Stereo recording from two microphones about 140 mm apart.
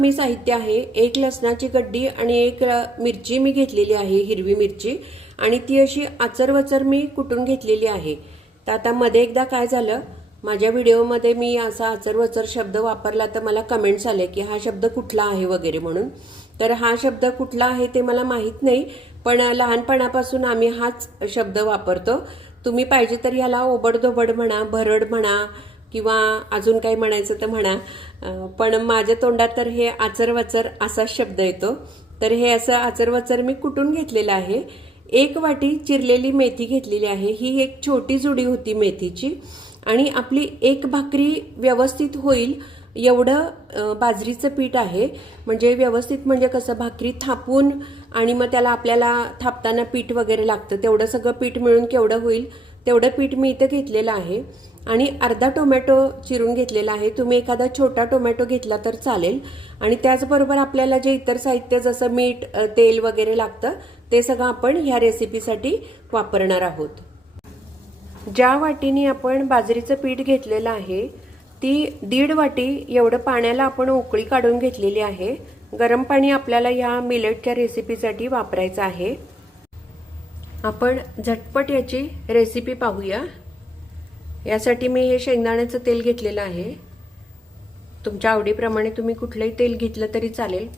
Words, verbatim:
मी साहित्य आहे, एक लसणाची गड्डी आणि एक मिरची मी घेतलेली आहे, हिरवी मिरची, आणि ती अशी आचरवचर मी कुटून घेतलेली आहे. तर आता मध्ये एकदा काय झालं, माझ्या व्हिडिओमध्ये मी असा आचरवचर शब्द वापरला तर मला कमेंट्स आले की हा शब्द कुठला आहे वगैरे म्हणून. तर हा शब्द कुठला आहे ते मला माहीत नाही, पण लहानपणापासून आम्ही हाच शब्द वापरतो. तुम्ही पाहिजे तर ह्याला ओबडधोबड म्हणा, भरड म्हणा, किंवा अजून काही म्हणायचं तर म्हणा, पण माझ्या तोंडात तर हे आचरवचर असा शब्द येतो. तर हे असं आचरवचर मी कुटून घेतलेलं आहे. एक वाटी चिरलेली मेथी घेतलेली आहे. ही एक छोटी जुडी होती मेथीची, आणि आपली एक भाकरी व्यवस्थित होईल एवढं बाजरीचं पीठ आहे. म्हणजे व्यवस्थित म्हणजे कसं, भाकरी थापून आणि मग त्याला आपल्याला थापताना पीठ वगैरे लागतं, तेवढं सगळं पीठ मिळून केवढं होईल तेवढं पीठ मी इथं घेतलेलं आहे. आणि अर्धा टोमॅटो चिरून घेतलेला आहे. तुम्ही एखादा छोटा टोमॅटो घेतला तर चालेल. आणि त्याचबरोबर आपल्याला जे इतर साहित्य जसं मीठ, तेल वगैरे लागतं ते सगळं आपण ह्या रेसिपीसाठी वापरणार आहोत. ज्या वाटीने आपण बाजरीचं पीठ घेतलेलं आहे ती दीड वाटी एवढं पाण्याला आपण उकळी काढून घेतलेली आहे. गरम पाणी आपल्याला ह्या मिलेटच्या रेसिपीसाठी वापरायचं आहे. आपण झटपट याची रेसिपी पाहूया. यासाठी मी हे शेंगदाण्याचं तेल घेतलेलं आहे. तुमच्या आवडीप्रमाणे तुम्ही कुठलंही तेल घेतलं तरी चालेल.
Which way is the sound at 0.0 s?
45° right (ahead or behind).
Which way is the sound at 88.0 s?
5° left (ahead or behind).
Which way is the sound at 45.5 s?
35° right (ahead or behind).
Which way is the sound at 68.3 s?
5° right (ahead or behind).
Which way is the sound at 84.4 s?
Centre (ahead or behind).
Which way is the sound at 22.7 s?
40° right (ahead or behind).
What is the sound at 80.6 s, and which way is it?
A woman's voice, 15° left (ahead or behind).